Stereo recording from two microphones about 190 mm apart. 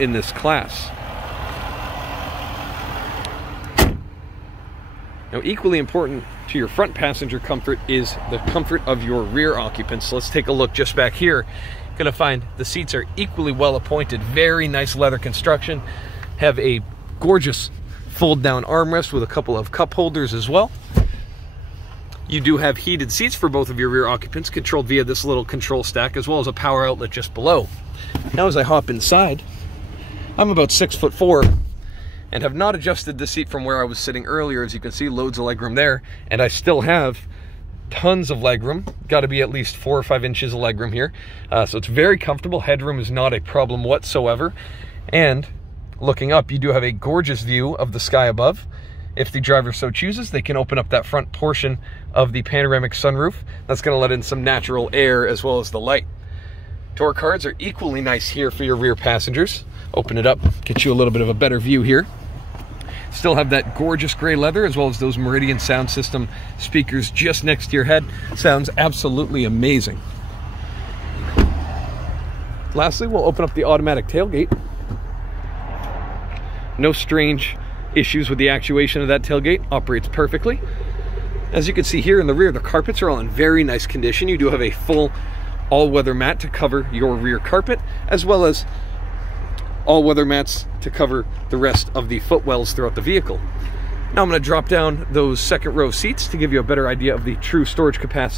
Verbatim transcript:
in this class. Now, equally important to your front passenger comfort is the comfort of your rear occupants. So let's take a look just back here. You're gonna find the seats are equally well appointed, very nice leather construction, have a gorgeous fold down armrest with a couple of cup holders as well. You do have heated seats for both of your rear occupants, controlled via this little control stack, as well as a power outlet just below. Now as I hop inside, I'm about six foot four and have not adjusted the seat from where I was sitting earlier. As you can see, loads of legroom there, and I still have tons of legroom. Got to be at least four or five inches of legroom here. Uh, so it's very comfortable. Headroom is not a problem whatsoever. And looking up, you do have a gorgeous view of the sky above. If the driver so chooses, they can open up that front portion of the panoramic sunroof. That's going to let in some natural air as well as the light. Door cards are equally nice here for your rear passengers. Open it up, get you a little bit of a better view here. Still have that gorgeous gray leather as well as those Meridian sound system speakers just next to your head. Sounds absolutely amazing. Lastly, we'll open up the automatic tailgate. No strange issues with the actuation of that tailgate. Operates perfectly. As you can see here in the rear, the carpets are all in very nice condition. You do have a full all-weather mat to cover your rear carpet, as well as all-weather mats to cover the rest of the footwells throughout the vehicle. Now I'm going to drop down those second row seats to give you a better idea of the true storage capacity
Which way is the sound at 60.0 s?
25° left (ahead or behind).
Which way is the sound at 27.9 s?
30° left (ahead or behind).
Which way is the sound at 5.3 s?
10° left (ahead or behind).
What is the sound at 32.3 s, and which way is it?
Speech, 20° left (ahead or behind).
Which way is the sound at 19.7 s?
15° left (ahead or behind).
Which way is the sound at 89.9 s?
25° left (ahead or behind).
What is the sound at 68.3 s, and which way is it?
Speech, 20° left (ahead or behind).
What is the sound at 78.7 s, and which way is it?
Speech, 5° left (ahead or behind).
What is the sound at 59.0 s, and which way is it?
Speech, 15° left (ahead or behind).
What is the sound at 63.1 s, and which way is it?
Speech, 10° left (ahead or behind).